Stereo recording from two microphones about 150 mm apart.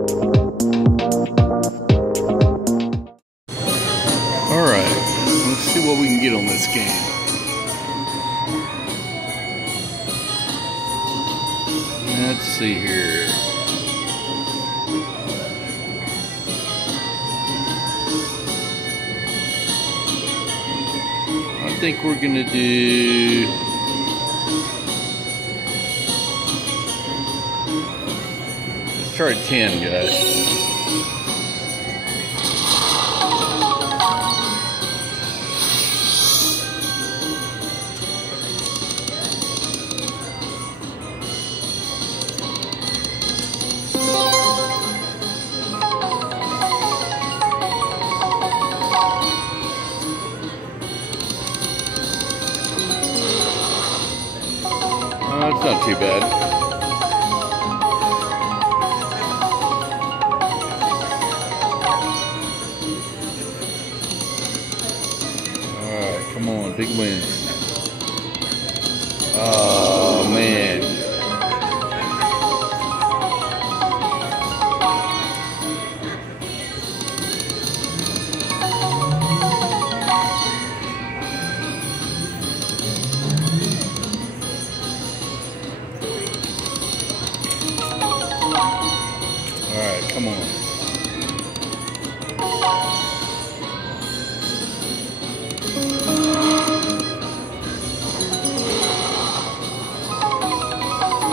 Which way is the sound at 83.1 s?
10° right (ahead or behind).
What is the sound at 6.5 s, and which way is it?
Music, 20° right (ahead or behind).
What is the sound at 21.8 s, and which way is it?
Speech, 5° right (ahead or behind).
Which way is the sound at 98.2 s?
10° right (ahead or behind).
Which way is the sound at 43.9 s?
10° right (ahead or behind).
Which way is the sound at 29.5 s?
5° right (ahead or behind).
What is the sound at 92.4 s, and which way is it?
Music, 10° right (ahead or behind).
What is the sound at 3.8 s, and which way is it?
Music, 20° left (ahead or behind).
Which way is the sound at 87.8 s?
10° right (ahead or behind).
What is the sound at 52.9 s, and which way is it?
Music, 10° right (ahead or behind).